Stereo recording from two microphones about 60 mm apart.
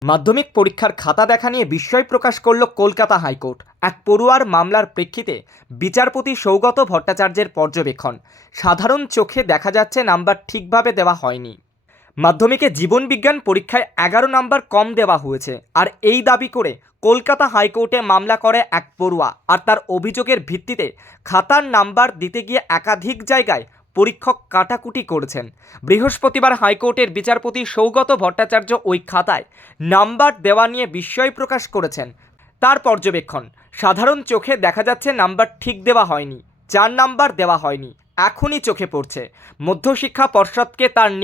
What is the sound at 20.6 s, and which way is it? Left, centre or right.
Speech, left.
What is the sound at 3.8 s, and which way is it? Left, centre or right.
Speech, left.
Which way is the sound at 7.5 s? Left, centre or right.
Left.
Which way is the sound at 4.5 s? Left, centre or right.
Left.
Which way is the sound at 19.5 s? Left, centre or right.
Left.